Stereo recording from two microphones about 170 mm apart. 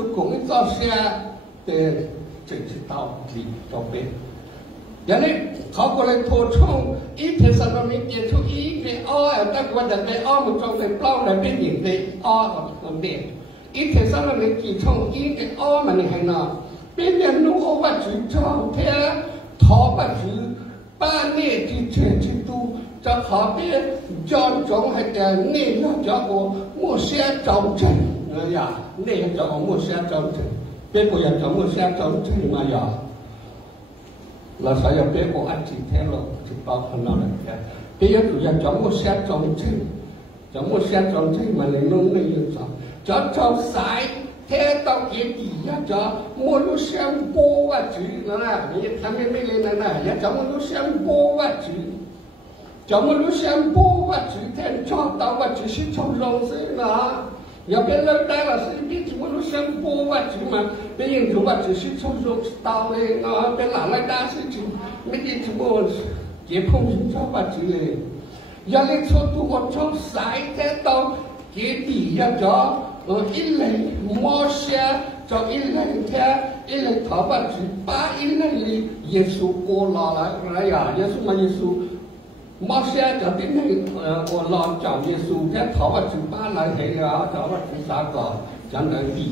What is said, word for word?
Kung ikaw siya, te, te, te, tao, li, tao, be. Yanเขาก็เลยโทรช่องอีเพศเราไม่เกี่ยวทุกอีเพศอ้อแต่วันแต่ไปอ้อมันจงเลยเปล่าเลยเป็นหญิงเลยอ้อของเด็กอีเพศเราไม่เกี่ยวช่องอีเพศอ้อมันนี่ให้น่ะเป็นอย่างนู้นเขาว่าจุดช่องเท่าทอว่าจุดป้าเนี่ยที่เชื่อที่ดูจะขอเป็นย้อนจงให้แกเนี่ยเราจะเอามั่วเสียจงใจนะอย่าเนี่ยจะเอามั่วเสียจงใจเป็นผู้ยังจะมั่วเสียจงใจมาอย่าเราใช้ยาเป๊ะของอันที่แท้เราที่เป่าขนาดนั้นแค่เป๊ะตัวอย่างจมูกเสียจงใจจมูกเสียจงใจมาเลยนุ่งไม่ยืนสองจะเจ้าสายแท้ต้องเกี่ยดีอย่าจะมัวรู้เสียงโบว่าจืดนั่นแหละนี่ทำให้ไม่เลยนั่นแหละอย่าจะมัวรู้เสียงโบว่าจืดจะมัวรู้เสียงโบว่าจืดแทนชอบตาว่าจืดสิชอบลงสินะอย่าเป็นเลิกได้ละสิพี่จะมัวรู้เสียงโบว่าจืดมาเป็นยังถือว่าจืดสิชอบลงตาเลยนะเป็นหลานไรได้สิจืดไม่ได้ถือว่าเกี่ยวกับสิ่งชอบว่าจืดเลยอย่าเล่นโซ่ตัวคนชอบสายแท้ต้องเกี่ยดีอย่าจะเอออีเลยมอเสียจะอีเลยแท้อีเลยถามว่าจืดป้าอีเลยเลยเยซูโกลาละอะไรอ่ะเยซูมาเยซูมอเสียจะเป็นให้เออ我老讲耶稣แท้ถามว่าจืดป้าอะไรเหรอถามว่าจืดสากลจังเลยดี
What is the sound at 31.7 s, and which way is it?
Speech, 35° right (ahead or behind).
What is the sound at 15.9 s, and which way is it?
A woman's voice, 35° right (ahead or behind).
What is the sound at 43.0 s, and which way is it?
Speech, 35° right (ahead or behind).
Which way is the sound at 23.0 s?
35° right (ahead or behind).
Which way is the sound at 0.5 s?
35° right (ahead or behind).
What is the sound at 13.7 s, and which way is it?
A woman's voice, 35° right (ahead or behind).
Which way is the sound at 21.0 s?
30° right (ahead or behind).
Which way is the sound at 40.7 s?
30° right (ahead or behind).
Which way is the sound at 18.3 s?
30° right (ahead or behind).